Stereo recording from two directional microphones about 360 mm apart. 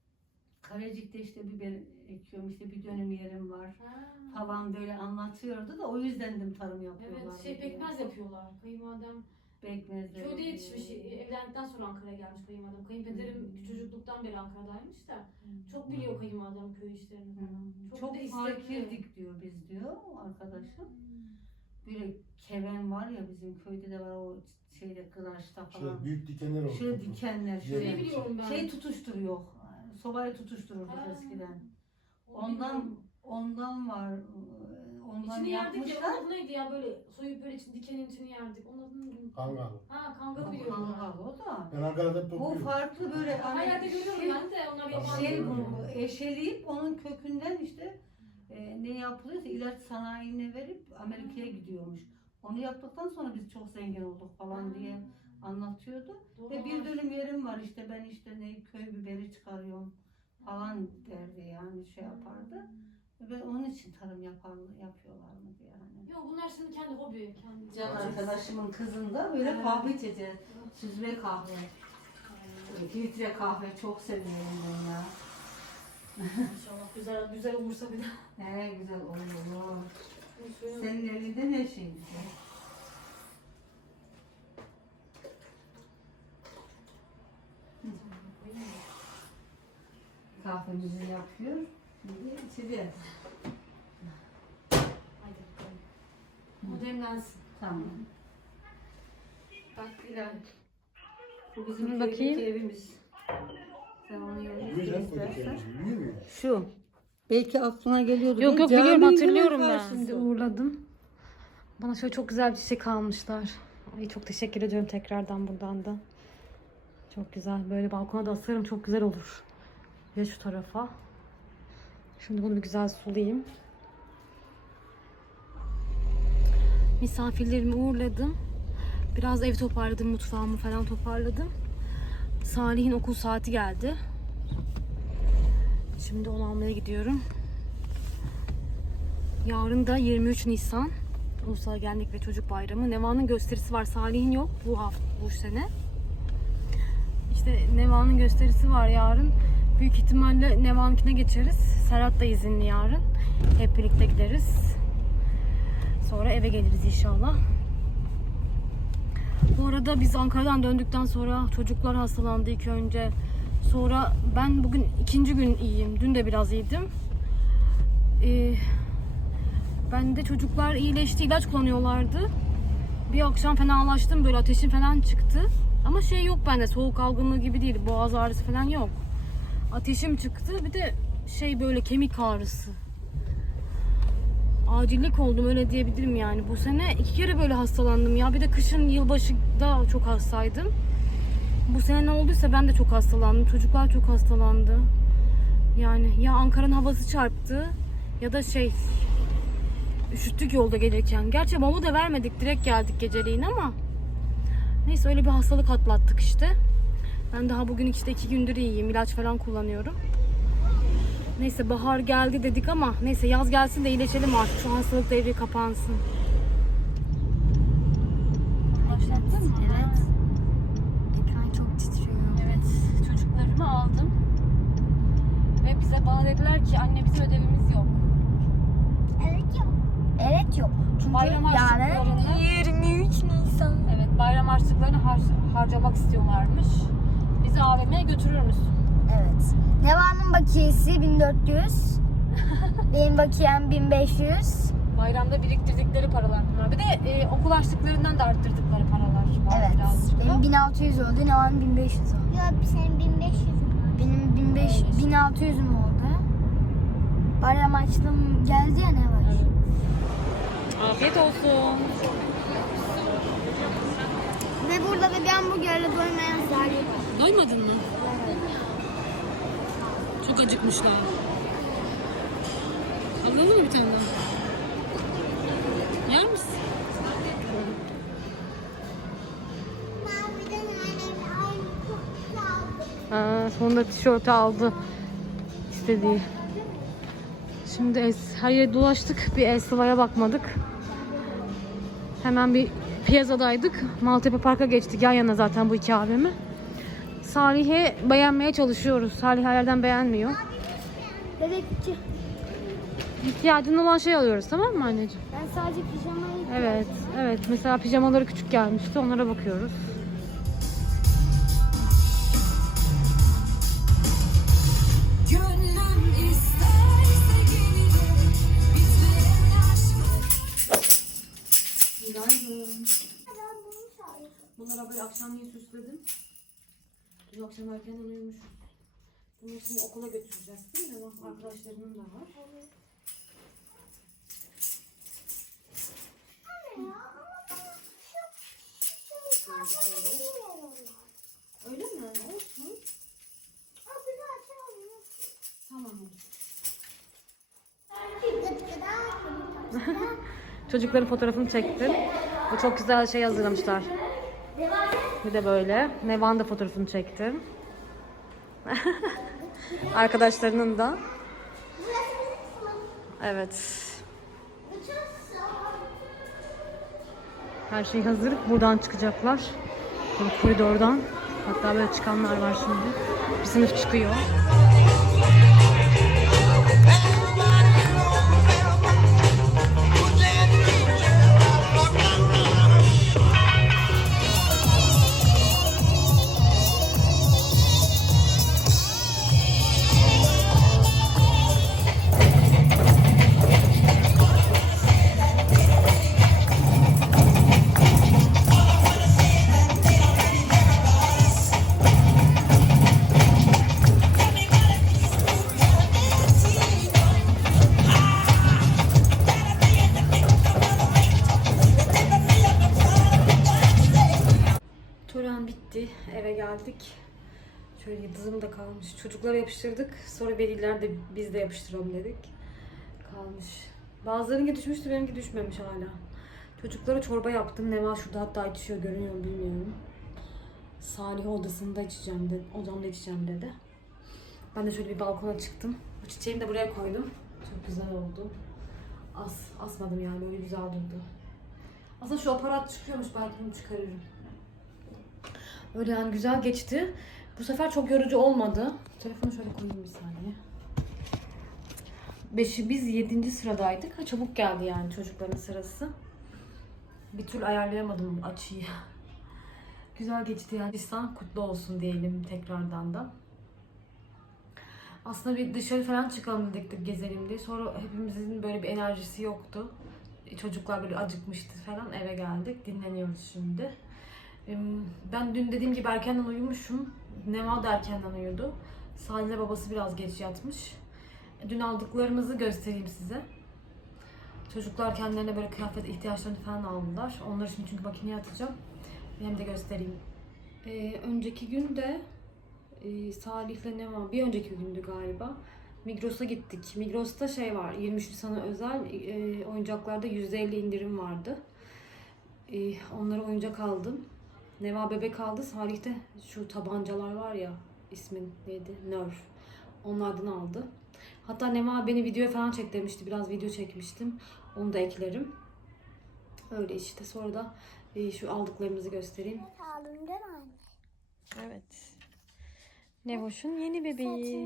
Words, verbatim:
Karecik'te işte biber ekiyorum, işte bir dönüm yerim var ha. falan böyle anlatıyordu da o yüzden dedim tarım yapıyorlar. Evet, şey pekmez ya. yapıyorlar. Kayınvalidem Pekmezler köyde yetişmiş, evlendikten sonra Ankara'ya gelmiş kayınvalidem. Kayınpederim hmm. çocukluktan beri Ankara'daymış da hmm. çok biliyor kayınvalidem köy işlerini falan. Hmm. Çok, çok fakirdik diyor biz diyor arkadaşım. Hmm. Böyle keven var ya bizim köyde de var o şeyde kıraçta falan. Şöyle büyük dikenler var. Şöyle dikenler, şöyle biliyorum ben. Şey tutuşturuyor. Sobayı tutuştururduk ha. eskiden. Ondan ondan var. Ondan içini yerdik ya, onun adı neydi ya böyle soyup böyle için dikenin içini yerdik. Onun adını kangal. Ha kangal biliyorum. Kangal o da. Ben Ankara'da topluyorum. Bu farklı böyle hani hayalde görüyorum şey, ben de onlar yapan. Şey bu eşeleyip onun kökünden işte e, ne yapılıyorsa ilaç sanayine verip Amerika'ya hmm. gidiyormuş. Onu yaptıktan sonra biz çok zengin olduk falan hmm. diye anlatıyordu. Doğru. Ve bir dönüm yerim var işte ben işte ne köy biberi çıkarıyorum falan derdi yani şey yapardı. Hmm. Ben onun için tarım yapar, yapıyorlar mı diye hani. Yok bunlar şimdi kendi hobi. Kendi Can arkadaşımın kızında böyle evet. kahve içeceğiz. Süzme kahve. Filtre kahve çok seviyorum ben ya. İnşallah güzel güzel olursa bir daha. He güzel olur olur. Senin elinde ne şey güzel. Kahvemizi yapıyor. Şimdi içeceğiz. Haydi bakalım. Bu demlensin. Tamam. Bak Bilal. Bu bizim köydeki evimiz. Sen onu yerine istersen. Şu. Belki aklına geliyordu. Yok yok biliyorum hatırlıyorum ben. Şimdi uğurladım. Bana şöyle çok güzel bir çiçek almışlar. Ay, çok teşekkür ediyorum tekrardan buradan da. Çok güzel. Böyle balkona da asarım çok güzel olur. Ve şu tarafa. Şimdi bunu bir güzel sulayayım. Misafirlerimi uğurladım. Biraz ev toparladım, mutfağımı falan toparladım. Salih'in okul saati geldi. Şimdi onu almaya gidiyorum. Yarın da yirmi üç Nisan Ulusal Egemenlik ve Çocuk Bayramı. Neva'nın gösterisi var. Salih'in yok bu hafta, bu sene. İşte Neva'nın gösterisi var yarın. Büyük ihtimalle Neva'nınkine geçeriz. Serhat da izinli yarın. Hep birlikte gideriz. Sonra eve geliriz inşallah. Bu arada biz Ankara'dan döndükten sonra çocuklar hastalandı ilk önce. Sonra ben bugün ikinci gün iyiyim. Dün de biraz iyiydim. Ee, ben de çocuklar iyileşti. İlaç kullanıyorlardı. Bir akşam fenalaştım. Böyle ateşim falan çıktı. Ama şey yok bende. Soğuk algınlığı gibi değil. Boğaz ağrısı falan yok. Ateşim çıktı. Bir de şey böyle kemik ağrısı. Acillik oldum öyle diyebilirim yani. Bu sene iki kere böyle hastalandım ya. Bir de kışın yılbaşında çok hastaydım. Bu sene ne olduysa ben de çok hastalandım. Çocuklar çok hastalandı. Yani ya Ankara'nın havası çarptı ya da şey üşüttük yolda gelirken. Gerçi mama da vermedik. Direkt geldik geceliğin ama neyse öyle bir hastalık atlattık işte. Ben daha bugün işte iki gündür iyiyim. İlaç falan kullanıyorum. Neyse bahar geldi dedik ama neyse yaz gelsin de iyileşelim artık. Şu hastalık devri kapansın. Başlattın mı? Evet. Ekran çok titriyor. Evet. Çocuklarımı aldım. Ve bize bana dediler ki anne bizim ödevimiz yok. Evet yok. Evet yok. Çünkü bayram harçlıklarını yirmi üç Nisan. Evet bayram harçlıklarını har harcamak istiyorlarmış. Bizi A V M'ye götürür müsün? Evet. Neva'nın bakiyesi bin dört yüz. Benim bakiyem bin beş yüz. Bayramda biriktirdikleri paralar bunlar. Bir de e, okul harçlıklarından da arttırdıkları paralar var. Evet. Benim bin altı yüz oldu. Neva'nın bin beş yüz oldu. Yok senin bin beş yüz var. Benim bin beş yüz, evet. bin altı yüzüm oldu. Bayram harçlığım geldi ya Neva. Evet. Afiyet olsun. Ve burada da bir hamburgerle doymayan Salih var. Doymadın mı? Evet. Çok acıkmışlar. Alalım mı bir tane daha? Yer misin? Aa, sonunda tişört aldı istediği. Şimdi es, her yere dolaştık. Bir Elsiva'ya bakmadık. Hemen bir Piyaza'daydık. Maltepe Park'a geçtik. Yan yana zaten bu iki A V M. Salih'e beğenmeye çalışıyoruz. Salih her yerden beğenmiyor. Bebekçi. İhtiyacın olan şey alıyoruz, tamam mı anneciğim? Ben sadece pijamayı... Evet, evet. Mesela pijamaları küçük gelmişti. Onlara bakıyoruz. Günaydın. Bunları böyle akşamleyin süsledim. Dün akşam erkenden uyumuşuz. Bunları şimdi okula götüreceğiz değil mi? Ama arkadaşlarının da var. Evet. Anne ya, ama bana şu şey kalmayı öyle mi? Olsun. Abi de açalım. Tamam. Çocukların fotoğrafını çektim. Bu çok güzel şey hazırlamışlar. Bir de böyle. Nevan da fotoğrafını çektim. Arkadaşlarının da. Evet. Her şey hazır. Buradan çıkacaklar. Bu koridordan. Hatta böyle çıkanlar var şimdi. Bir sınıf çıkıyor. Eve geldik. Şöyle yıldızım da kalmış. Çocuklara yapıştırdık. Sonra veliler de biz de yapıştıralım dedik. Kalmış. Bazılarınki düşmüştü, benimki düşmemiş hala. Çocuklara çorba yaptım. Neva şurada hatta içiyor, görünüyor mu bilmiyorum. Salih odasında içeceğim dedi. Odamda içeceğim dedi. Ben de şöyle bir balkona çıktım. Bu çiçeğimi de buraya koydum. Çok güzel oldu. As, asmadım yani, öyle güzel durdu. Aslında şu aparat çıkıyormuş, belki bunu çıkarırım. Öyle yani güzel geçti. Bu sefer çok yorucu olmadı. Telefonu şöyle koyayım bir saniye. Beşi biz yedinci sıradaydık. Ha, çabuk geldi yani çocukların sırası. Bir türlü ayarlayamadım açıyı. Güzel geçti yani. Hindistan kutlu olsun diyelim tekrardan da. Aslında bir dışarı falan çıkalım dedik, gezelim diye. Sonra hepimizin böyle bir enerjisi yoktu. Çocuklar böyle acıkmıştı falan, eve geldik. Dinleniyoruz şimdi. Ben dün dediğim gibi erkenden uyumuşum. Neva da erkenden uyudu. Salih'le babası biraz geç yatmış. Dün aldıklarımızı göstereyim size. Çocuklar kendilerine böyle kıyafet ihtiyaçlarını falan aldılar. Onları şimdi çünkü makineye atacağım. Hem de göstereyim. Ee, önceki gün de e, Salih'le Neva, bir önceki gündü galiba. Migros'a gittik. Migros'ta şey var, yirmi üç Nisan'a özel e, oyuncaklarda yüzde elli indirim vardı. E, onlara oyuncak aldım. Neva bebek aldı. Salih'te şu tabancalar var ya, ismin neydi? Nerf. Onlardan aldı. Hatta Neva beni video falan çek demişti. Biraz video çekmiştim. Onu da eklerim. Öyle işte. Sonra da e, şu aldıklarımızı göstereyim. Aldım değil mi anne? Evet. Nevoş'un yeni bebeği.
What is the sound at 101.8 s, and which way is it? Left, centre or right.
Speech, centre.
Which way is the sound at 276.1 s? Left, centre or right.
Centre.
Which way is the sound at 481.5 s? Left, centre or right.
Centre.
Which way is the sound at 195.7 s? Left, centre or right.
Centre.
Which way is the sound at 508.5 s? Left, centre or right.
Centre.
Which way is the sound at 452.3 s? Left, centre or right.
Centre.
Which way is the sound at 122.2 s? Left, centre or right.
Centre.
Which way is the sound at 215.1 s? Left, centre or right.
Centre.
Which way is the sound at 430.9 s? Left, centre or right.
Centre.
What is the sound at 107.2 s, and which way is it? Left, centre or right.
Speech, centre.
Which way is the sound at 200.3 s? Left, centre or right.
Centre.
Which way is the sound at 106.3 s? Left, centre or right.
Centre.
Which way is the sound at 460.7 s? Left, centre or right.
Centre.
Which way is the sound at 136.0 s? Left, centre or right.
Centre.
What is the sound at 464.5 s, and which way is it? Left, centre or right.
A woman's voice, centre.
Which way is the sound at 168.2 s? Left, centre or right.
Centre.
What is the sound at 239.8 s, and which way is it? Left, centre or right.
Speech, centre.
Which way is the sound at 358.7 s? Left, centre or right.
Centre.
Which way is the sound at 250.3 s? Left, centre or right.
Centre.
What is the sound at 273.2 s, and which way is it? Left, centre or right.
Speech, centre.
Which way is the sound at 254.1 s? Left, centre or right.
Centre.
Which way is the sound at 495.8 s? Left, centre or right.
Centre.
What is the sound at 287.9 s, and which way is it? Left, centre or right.
A woman's voice, centre.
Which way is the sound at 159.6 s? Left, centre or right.
Centre.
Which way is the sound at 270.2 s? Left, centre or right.
Centre.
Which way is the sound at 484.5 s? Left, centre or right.
Centre.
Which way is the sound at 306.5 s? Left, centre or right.
Centre.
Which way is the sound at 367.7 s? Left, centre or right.
Centre.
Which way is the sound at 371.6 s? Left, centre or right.
Centre.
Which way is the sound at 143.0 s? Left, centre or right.
Centre.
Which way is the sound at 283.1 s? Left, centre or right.
Centre.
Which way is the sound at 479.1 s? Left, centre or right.
Centre.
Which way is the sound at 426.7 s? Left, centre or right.
Centre.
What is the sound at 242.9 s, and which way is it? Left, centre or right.
Music, centre.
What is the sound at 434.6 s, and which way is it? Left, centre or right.
A woman's voice, centre.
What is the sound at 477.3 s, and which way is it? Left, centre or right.
A woman's voice, centre.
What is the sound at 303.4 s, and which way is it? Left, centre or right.
A woman's voice, centre.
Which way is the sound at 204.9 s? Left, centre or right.
Centre.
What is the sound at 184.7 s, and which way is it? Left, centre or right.
Speech, centre.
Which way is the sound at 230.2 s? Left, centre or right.
Centre.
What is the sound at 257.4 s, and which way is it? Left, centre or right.
Music, centre.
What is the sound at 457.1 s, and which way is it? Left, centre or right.
A woman's voice, centre.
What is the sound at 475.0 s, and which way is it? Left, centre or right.
A woman's voice, centre.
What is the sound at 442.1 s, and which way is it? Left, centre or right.
A woman's voice, centre.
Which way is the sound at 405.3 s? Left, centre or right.
Centre.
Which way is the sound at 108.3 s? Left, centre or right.
Centre.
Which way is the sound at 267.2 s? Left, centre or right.
Centre.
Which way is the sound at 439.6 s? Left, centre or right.
Centre.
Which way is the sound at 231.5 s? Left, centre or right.
Centre.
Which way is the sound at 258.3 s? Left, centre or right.
Centre.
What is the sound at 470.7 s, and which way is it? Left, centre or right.
A woman's voice, centre.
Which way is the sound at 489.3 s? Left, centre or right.
Centre.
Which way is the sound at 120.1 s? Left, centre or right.
Centre.